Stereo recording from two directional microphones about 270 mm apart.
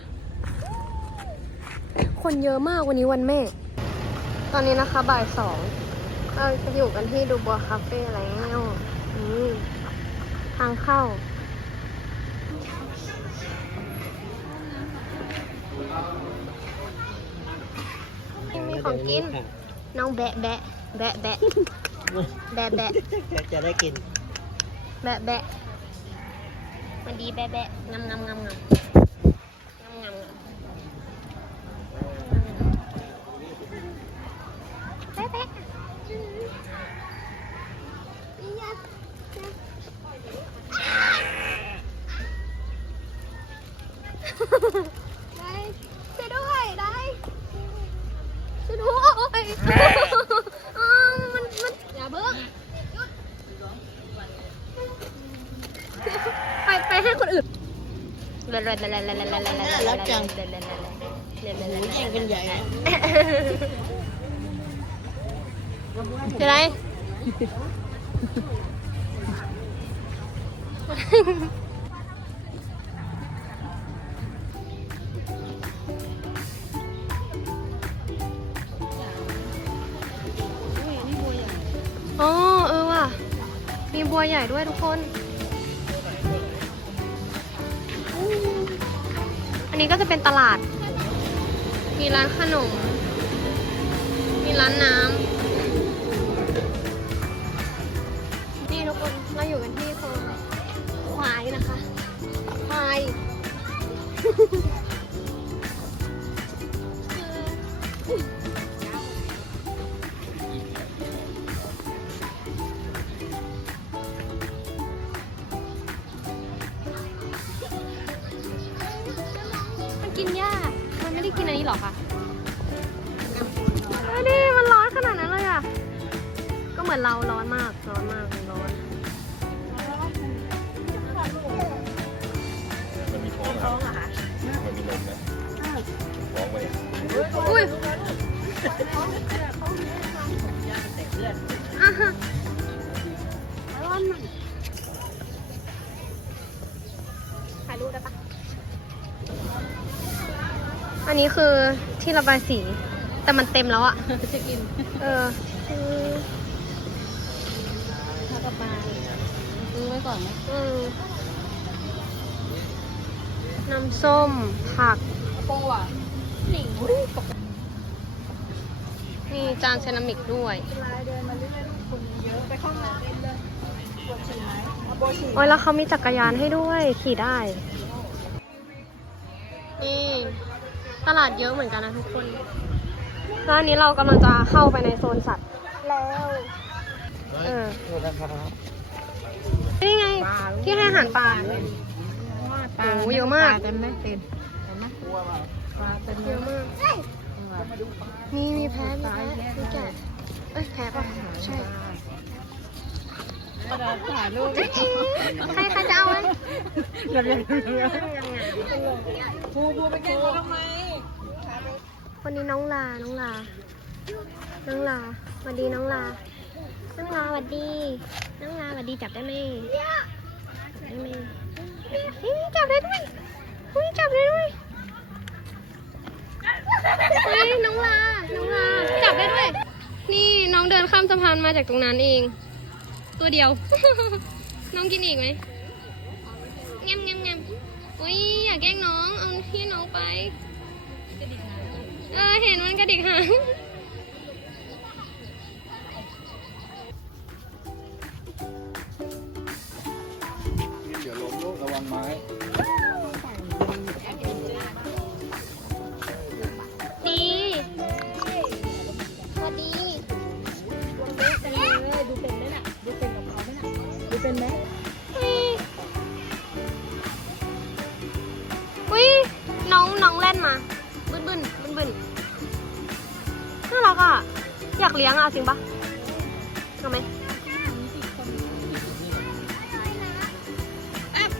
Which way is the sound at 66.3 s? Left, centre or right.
Centre.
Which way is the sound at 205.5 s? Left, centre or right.
Centre.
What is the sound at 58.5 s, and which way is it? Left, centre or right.
Speech, centre.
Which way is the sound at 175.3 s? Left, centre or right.
Centre.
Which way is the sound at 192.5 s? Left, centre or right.
Right.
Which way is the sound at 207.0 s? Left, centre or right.
Right.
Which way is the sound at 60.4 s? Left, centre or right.
Centre.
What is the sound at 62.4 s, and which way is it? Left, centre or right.
Speech, centre.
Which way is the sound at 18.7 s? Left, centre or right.
Centre.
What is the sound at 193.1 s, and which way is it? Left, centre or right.
Speech, centre.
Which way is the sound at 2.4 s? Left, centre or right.
Centre.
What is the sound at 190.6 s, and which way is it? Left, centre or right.
Speech, centre.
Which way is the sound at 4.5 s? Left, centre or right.
Centre.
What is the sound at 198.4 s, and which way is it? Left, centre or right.
Speech, centre.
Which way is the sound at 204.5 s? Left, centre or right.
Centre.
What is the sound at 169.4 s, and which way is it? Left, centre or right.
Speech, centre.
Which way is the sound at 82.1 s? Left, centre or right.
Centre.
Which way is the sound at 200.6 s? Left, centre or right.
Centre.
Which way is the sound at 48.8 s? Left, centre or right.
Centre.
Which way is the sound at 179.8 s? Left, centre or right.
Centre.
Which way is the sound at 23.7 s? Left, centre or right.
Centre.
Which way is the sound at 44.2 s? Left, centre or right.
Centre.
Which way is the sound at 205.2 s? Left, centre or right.
Right.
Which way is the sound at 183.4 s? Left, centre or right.
Centre.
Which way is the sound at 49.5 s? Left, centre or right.
Centre.